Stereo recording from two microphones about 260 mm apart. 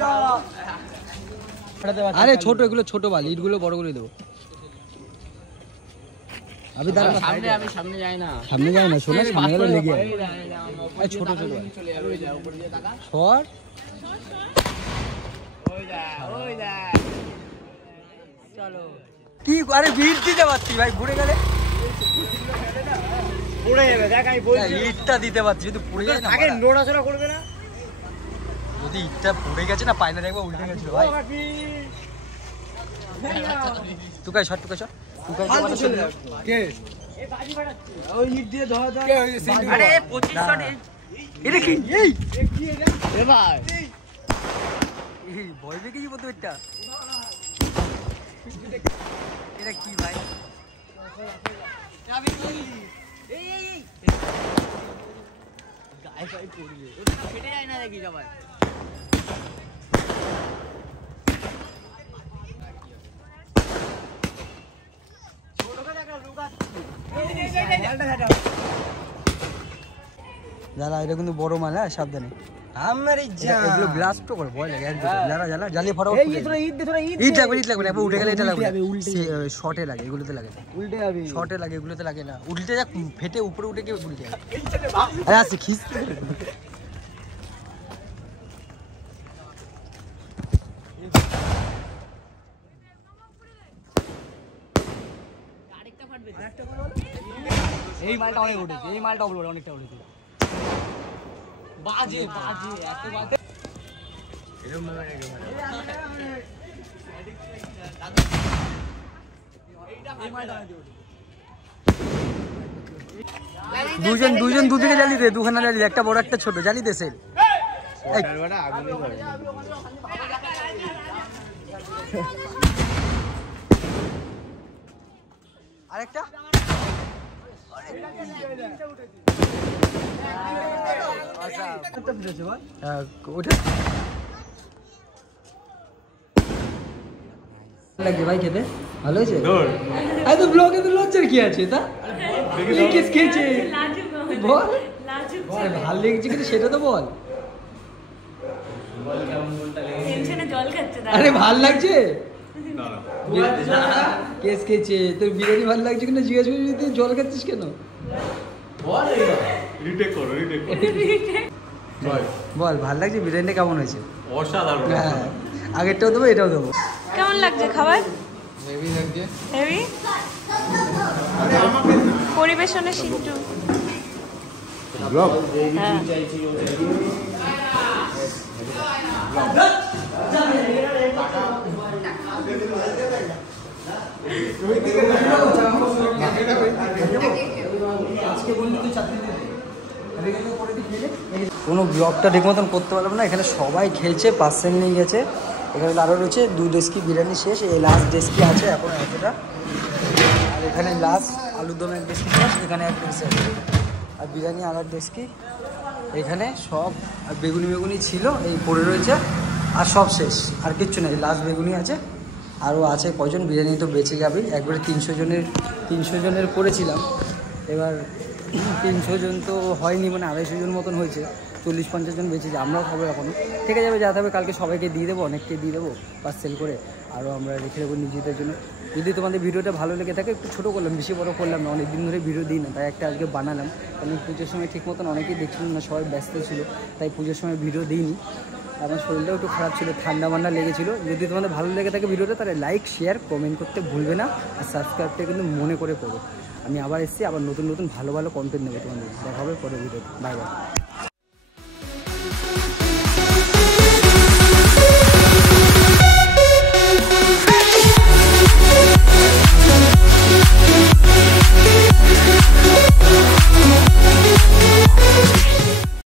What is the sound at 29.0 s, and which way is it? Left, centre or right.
Speech, centre.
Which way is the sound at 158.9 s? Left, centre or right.
Centre.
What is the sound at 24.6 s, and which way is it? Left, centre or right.
Speech, centre.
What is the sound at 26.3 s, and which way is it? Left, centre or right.
Speech, right.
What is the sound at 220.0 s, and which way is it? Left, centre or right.
A man's voice, centre.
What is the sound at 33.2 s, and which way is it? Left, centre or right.
Speech, centre.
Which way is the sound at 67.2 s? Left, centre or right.
Right.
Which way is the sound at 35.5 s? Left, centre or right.
Left.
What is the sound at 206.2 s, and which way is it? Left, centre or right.
A man's voice, centre.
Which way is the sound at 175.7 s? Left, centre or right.
Centre.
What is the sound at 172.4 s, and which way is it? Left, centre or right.
A man's voice, centre.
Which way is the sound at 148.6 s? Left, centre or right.
Centre.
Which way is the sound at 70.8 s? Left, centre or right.
Centre.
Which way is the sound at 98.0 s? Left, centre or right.
Left.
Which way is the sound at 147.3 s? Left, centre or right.
Centre.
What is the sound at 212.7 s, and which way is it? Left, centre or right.
A man's voice, right.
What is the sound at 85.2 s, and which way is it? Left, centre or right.
Speech, centre.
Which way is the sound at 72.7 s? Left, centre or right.
Right.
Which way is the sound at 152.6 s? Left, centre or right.
Centre.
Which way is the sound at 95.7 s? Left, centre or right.
Right.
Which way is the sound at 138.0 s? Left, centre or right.
Centre.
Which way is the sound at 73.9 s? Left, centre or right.
Centre.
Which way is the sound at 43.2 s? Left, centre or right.
Left.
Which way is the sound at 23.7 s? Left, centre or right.
Right.